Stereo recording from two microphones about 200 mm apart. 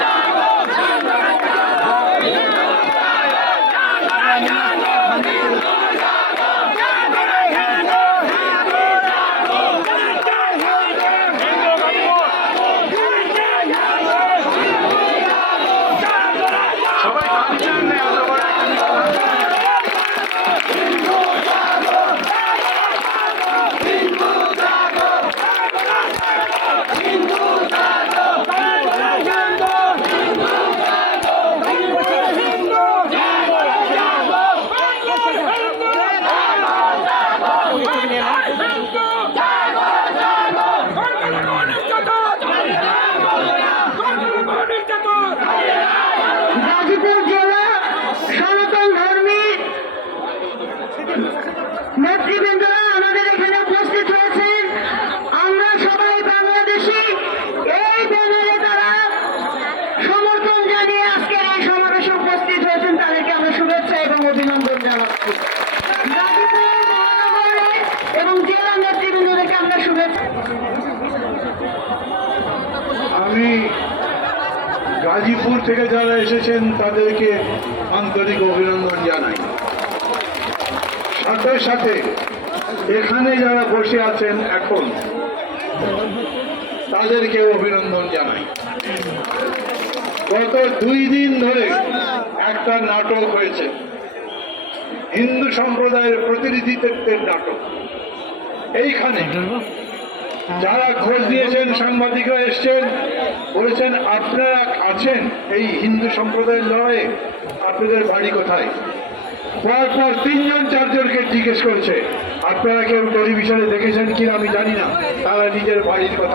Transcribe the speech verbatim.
গাজীপুর জেলা সনাতন ধর্মী নেতৃবৃন্দরা আমাদের এখানে উপস্থিত হয়েছেন। আমরা সবাই বাংলাদেশি। এই ব্যানারে তারা সমর্থন জানিয়ে আজকের এই সমাবেশে উপস্থিত হয়েছেন, তাদেরকে আমরা শুভেচ্ছা এবং অভিনন্দন জানাচ্ছি। গাজীপুর মহানগরে এবং জেলা নেতৃবৃন্দদেরকে আমরা শুভেচ্ছা। আমি গাজীপুর থেকে যারা এসেছেন তাদেরকে আন্তরিক অভিনন্দন জানাই। সাথে সাথে এখানে যারা বসে আছেন এখন তাদেরকে অভিনন্দন জানাই। গত দুই দিন ধরে একটা নাটক হয়েছে, হিন্দু সম্প্রদায়ের প্রতিনিধিত্বের নাটক। এইখানে যারা খোঁজ দিয়েছেন, সাংবাদিকরা এসছেন, বলেছেন আপনারা আছেন এই হিন্দু সম্প্রদায়ের লড়াইয়ে, আপনাদের বাড়ি কোথায়? পরপর তিনজন চারজনকে জিজ্ঞেস করেছে আপনারা কেউ টেলিভিশনে দেখেছেন কিনা আমি জানি না, তারা নিজের বাড়ির কথা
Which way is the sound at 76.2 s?
60° right (ahead or behind).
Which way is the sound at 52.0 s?
55° right (ahead or behind).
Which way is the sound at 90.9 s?
60° right (ahead or behind).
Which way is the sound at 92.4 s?
55° right (ahead or behind).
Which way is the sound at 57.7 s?
55° right (ahead or behind).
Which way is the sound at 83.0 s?
60° right (ahead or behind).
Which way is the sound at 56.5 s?
55° right (ahead or behind).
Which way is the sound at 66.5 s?
55° left (ahead or behind).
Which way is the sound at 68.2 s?
50° right (ahead or behind).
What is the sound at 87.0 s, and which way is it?
A man's voice, 60° right (ahead or behind).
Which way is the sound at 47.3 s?
55° right (ahead or behind).